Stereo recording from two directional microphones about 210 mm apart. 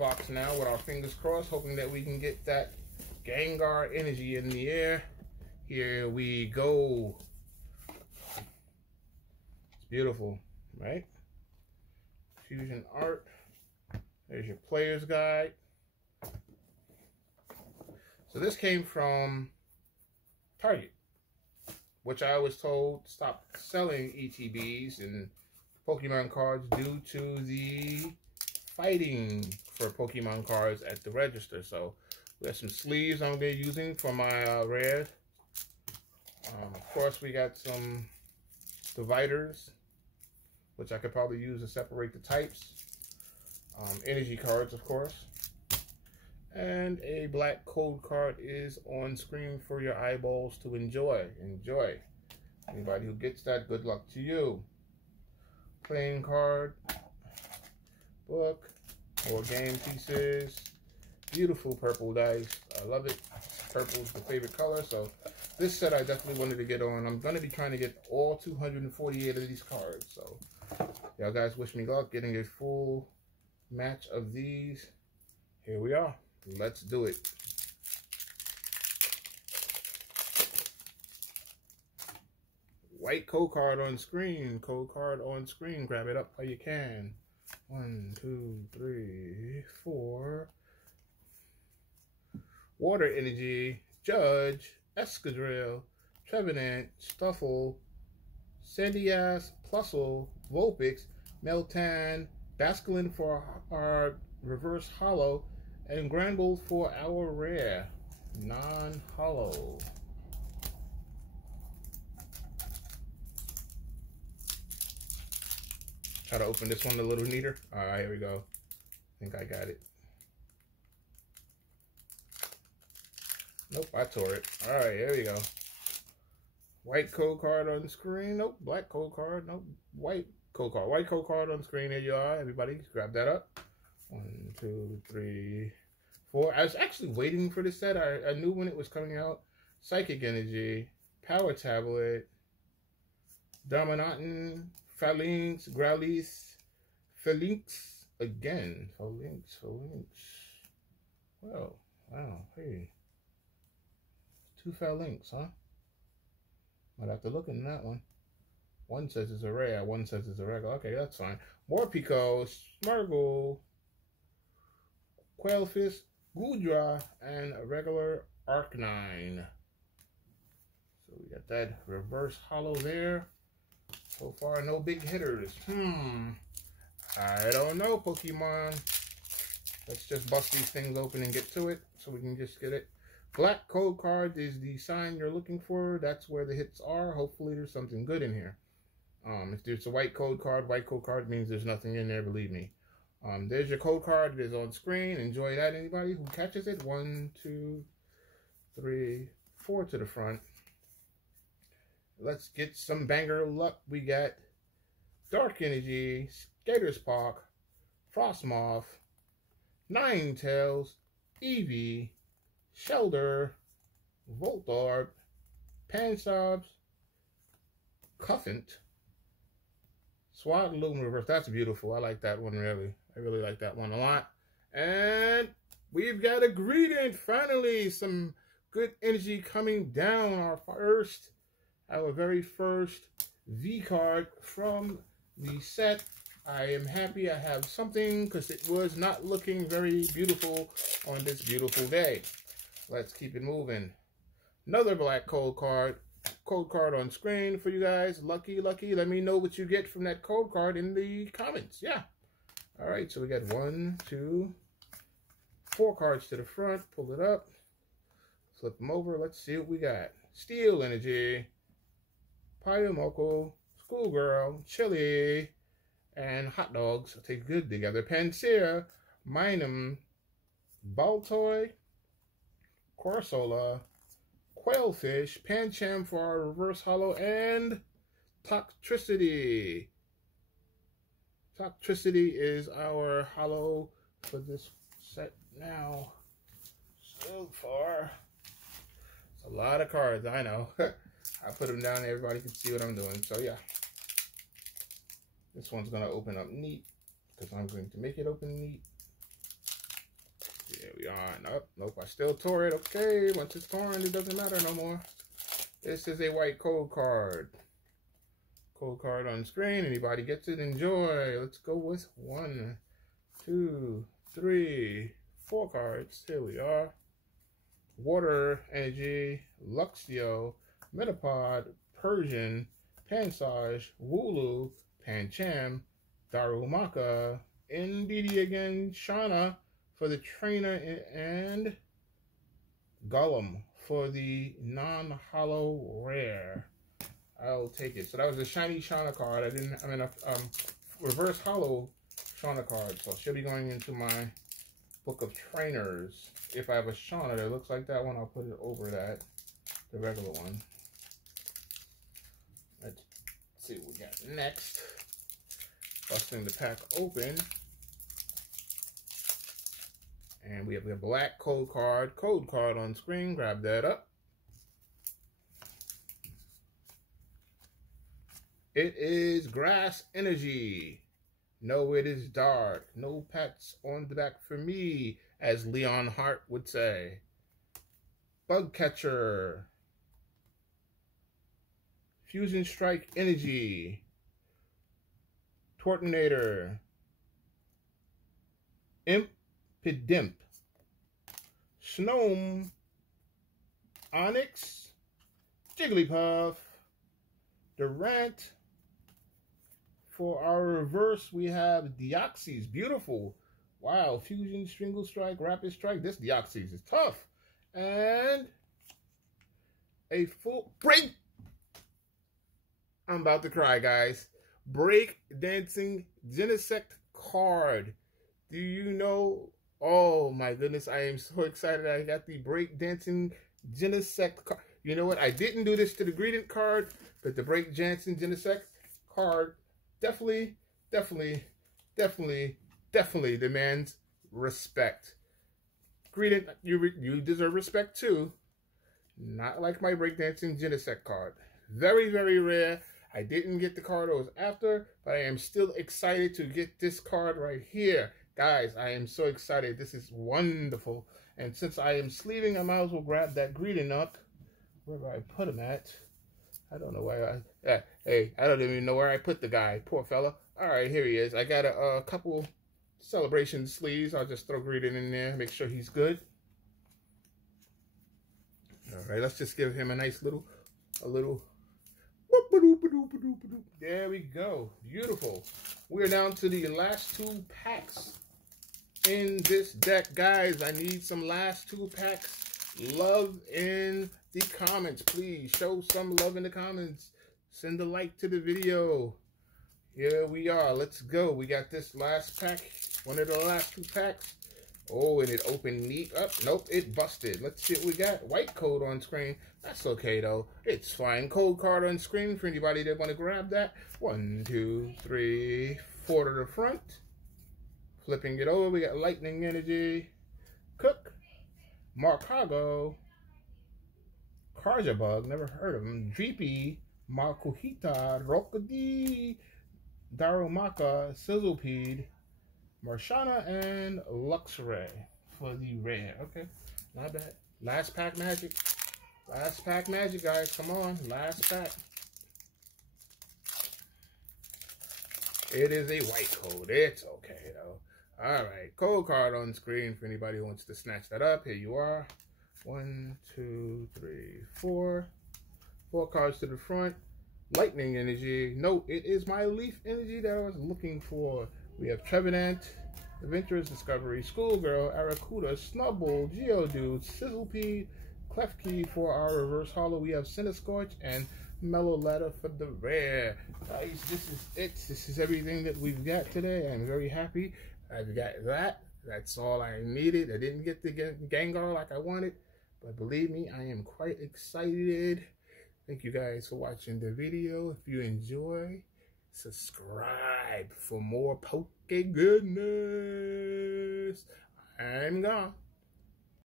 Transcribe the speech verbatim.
box now with our fingers crossed, hoping that we can get that Gengar energy in the air. Here we go. It's beautiful, right? Fusion art. There's your player's guide. So this came from Target, which I was told stopped selling E T Bs and Pokemon cards due to the fighting for Pokemon cards at the register. So we have some sleeves I'm going to be using for my uh, red. Um, of course, we got some dividers, which I could probably use to separate the types. Um, energy cards, of course. And a black code card is on screen for your eyeballs to enjoy. Enjoy. Anybody who gets that, good luck to you. Playing card, book, more game pieces. Beautiful purple dice. I love it. Purple is the favorite color, so this set I definitely wanted to get on. I'm going to be trying to get all two hundred forty-eight of these cards, so y'all guys wish me luck getting a full match of these. Here we are. Let's do it. White code card on screen. Code card on screen. Grab it up while you can. One, two, three, four. Water Energy, Judge, Escadrille, Trevenant, Stuffle, Sandias, Plusle, Vulpix, Meltan, Basculin for our reverse holo, and Granbull for our rare non-holo. Try to open this one a little neater. All right, here we go. I think I got it. Nope, I tore it. All right, here we go. White code card on the screen. Nope, black code card. Nope, white code card. White code card on the screen. There you are. Everybody, grab that up. One, two, three, four. I was actually waiting for this set. I, I knew when it was coming out. Psychic Energy, Power Tablet, Darmanitan, Phalanx, Growlithe, Phalanx again. Phalanx, Phalanx. Well, wow, hey. Two Phalanx, huh? Might have to look in that one. One says it's a rare, one says it's a regular. Okay, that's fine. Morpeko, Smargle, Qwilfish, Goodra, and a regular Arcanine. So we got that reverse holo there. So far, no big hitters. Hmm. I don't know, Pokemon. Let's just bust these things open and get to it so we can just get it. Black code card is the sign you're looking for. That's where the hits are. Hopefully there's something good in here. Um, if there's a white code card, white code card means there's nothing in there, believe me. Um, there's your code card. It is on screen. Enjoy that, anybody who catches it. One, two, three, four to the front. Let's get some banger luck. We got Dark Energy, Skater's Park, Frostmoth, Ninetales, Eevee, Shelder, Voltorb, Pansobs, Cuffant, Swadloon Reverse. That's beautiful. I like that one, really. I really like that one a lot. And we've got a Greedent. Finally, some good energy coming down. Our first, our very first V card from the set. I am happy I have something because it was not looking very beautiful on this beautiful day. Let's keep it moving. Another black code card. Code card on screen for you guys. Lucky, lucky. Let me know what you get from that code card in the comments. Yeah. All right. So we got one, two, four cards to the front. Pull it up. Flip them over. Let's see what we got. Steel Energy, Pyomoko, Schoolgirl, Chili, and Hot Dogs. Take good together. Pansear, Minun, Baltoy, Corsola, Qwilfish, Pancham for our reverse holo, and Toxtricity. Toxtricity is our holo for this set now. So far, it's a lot of cards, I know. I put them down, everybody can see what I'm doing. So yeah, this one's gonna open up neat because I'm going to make it open neat. There we are. Nope, nope, I still tore it. Okay, once it's torn, it doesn't matter no more. This is a white code card. Code card on screen. Anybody gets it? Enjoy. Let's go with one, two, three, four cards. Here we are. Water Energy, Luxio, Metapod, Persian, Pansage, Wooloo, Pancham, Darumaka, N D D again, Shauna for the trainer, and Golem for the non-hollow rare. I'll take it. So that was a shiny Shauna card. I didn't, I mean, a um, reverse hollow Shauna card. So she'll be going into my book of trainers. If I have a Shauna that looks like that one, I'll put it over that, the regular one. Let's see what we got next. Busting the pack open. And we have the black code card, code card on screen. Grab that up. It is Grass Energy. No, it is dark. No pets on the back for me, as Leon Hart would say. Bug Catcher. Fusion Strike Energy. Tortonator. Impidimp. Snom. Onyx. Jigglypuff. Durant. For our reverse, we have Deoxys. Beautiful. Wow. Fusion, Stringle Strike, Rapid Strike. This Deoxys is tough. And a full break. I'm about to cry, guys. Break Dancing Genesect card. Do you know? Oh, my goodness. I am so excited. I got the Break Dancing Genesect card. You know what? I didn't do this to the Greedent card, but the Break Dancing Genesect card definitely, definitely, definitely, definitely demands respect. Greedent, you you deserve respect too. Not like my Breakdancing Genesect card. Very, very rare. I didn't get the card I was after, but I am still excited to get this card right here. Guys, I am so excited. This is wonderful. And since I am sleeving, I might as well grab that Greedent up. Where do I put him at? I don't know where I... Yeah, hey, I don't even know where I put the guy. Poor fella. All right, here he is. I got a, a couple celebration sleeves. I'll just throw Greedent in there. Make sure he's good. All right, let's just give him a nice little... A little... There we go. Beautiful. We're down to the last two packs in this deck. Guys, I need some last two packs. Love in the comments, please. Show some love in the comments. Send a like to the video. Here we are. Let's go. We got this last pack. One of the last two packs. Oh, and it opened neat up. Nope, it busted. Let's see what we got. White code on screen. That's okay, though. It's fine. Code card on screen for anybody that want to grab that. One, two, three, four to the front. Flipping it over, we got Lightning Energy. Cook. Marcago. Carjabug, never heard of him. Dreepy, Makuhita, Rockadi, Darumaka, Sizzlepede, Marshana, and Luxray for the rare. Okay, not bad. Last pack magic. Last pack magic, guys. Come on, last pack. It is a white code. It's okay, though. All right, code card on screen for anybody who wants to snatch that up. Here you are. One, two, three, four. Four cards to the front. Lightning Energy. No, it is my Leaf Energy that I was looking for. We have Trevenant, Adventurous Discovery, Schoolgirl, Arrokuda, Snubbull, Geodude, Sizzlepede, Klefki for our reverse hollow. We have Cinescorch and Mellow Ladder for the rare. Guys, this is it. This is everything that we've got today. I'm very happy. I've got that. That's all I needed. I didn't get the Gengar like I wanted, but believe me, I am quite excited. Thank you guys for watching the video. If you enjoy, subscribe for more Poke goodness. I'm gone.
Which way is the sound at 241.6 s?
55° left (ahead or behind).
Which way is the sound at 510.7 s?
45° left (ahead or behind).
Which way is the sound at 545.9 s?
50° left (ahead or behind).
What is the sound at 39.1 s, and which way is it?
Speech, 50° left (ahead or behind).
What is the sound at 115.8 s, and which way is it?
Speech, 50° left (ahead or behind).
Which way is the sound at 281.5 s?
50° left (ahead or behind).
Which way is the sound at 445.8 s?
50° left (ahead or behind).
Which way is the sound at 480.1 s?
50° left (ahead or behind).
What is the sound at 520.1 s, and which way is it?
Speech, 45° left (ahead or behind).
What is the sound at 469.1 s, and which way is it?
Rub, 50° left (ahead or behind).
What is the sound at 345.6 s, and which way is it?
Speech, 50° left (ahead or behind).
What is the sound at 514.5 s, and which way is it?
Speech, 45° left (ahead or behind).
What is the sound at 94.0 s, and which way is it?
Speech, 50° left (ahead or behind).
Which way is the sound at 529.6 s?
50° left (ahead or behind).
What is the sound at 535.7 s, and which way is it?
Speech, 55° left (ahead or behind).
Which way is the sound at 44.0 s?
50° left (ahead or behind).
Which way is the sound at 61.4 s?
55° left (ahead or behind).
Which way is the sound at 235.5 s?
50° left (ahead or behind).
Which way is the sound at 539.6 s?
50° left (ahead or behind).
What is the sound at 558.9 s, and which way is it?
Speech, 45° left (ahead or behind).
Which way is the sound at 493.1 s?
50° left (ahead or behind).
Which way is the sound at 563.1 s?
55° left (ahead or behind).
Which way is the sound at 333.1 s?
45° left (ahead or behind).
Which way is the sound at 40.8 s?
55° left (ahead or behind).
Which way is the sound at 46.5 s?
50° left (ahead or behind).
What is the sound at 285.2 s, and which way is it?
Speech, 40° left (ahead or behind).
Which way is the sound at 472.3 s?
55° left (ahead or behind).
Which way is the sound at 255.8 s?
50° left (ahead or behind).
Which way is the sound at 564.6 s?
45° left (ahead or behind).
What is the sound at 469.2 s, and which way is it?
Speech, 50° left (ahead or behind).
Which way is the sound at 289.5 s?
50° left (ahead or behind).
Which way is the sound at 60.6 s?
20° left (ahead or behind).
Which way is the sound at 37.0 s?
50° left (ahead or behind).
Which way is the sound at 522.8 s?
40° left (ahead or behind).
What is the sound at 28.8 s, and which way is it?
Speech, 50° left (ahead or behind).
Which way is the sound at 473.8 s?
45° left (ahead or behind).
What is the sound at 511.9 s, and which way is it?
Speech, 45° left (ahead or behind).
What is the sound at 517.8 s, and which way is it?
Speech, 45° left (ahead or behind).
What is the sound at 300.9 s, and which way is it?
Speech, 55° left (ahead or behind).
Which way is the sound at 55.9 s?
55° left (ahead or behind).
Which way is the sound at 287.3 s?
40° left (ahead or behind).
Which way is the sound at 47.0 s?
50° left (ahead or behind).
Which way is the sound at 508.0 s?
50° left (ahead or behind).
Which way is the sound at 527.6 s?
50° left (ahead or behind).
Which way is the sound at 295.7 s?
50° left (ahead or behind).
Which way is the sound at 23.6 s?
50° left (ahead or behind).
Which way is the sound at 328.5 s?
50° left (ahead or behind).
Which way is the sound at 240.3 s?
40° left (ahead or behind).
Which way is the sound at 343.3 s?
50° left (ahead or behind).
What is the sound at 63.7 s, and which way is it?
Speech, 55° left (ahead or behind).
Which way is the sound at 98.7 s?
50° left (ahead or behind).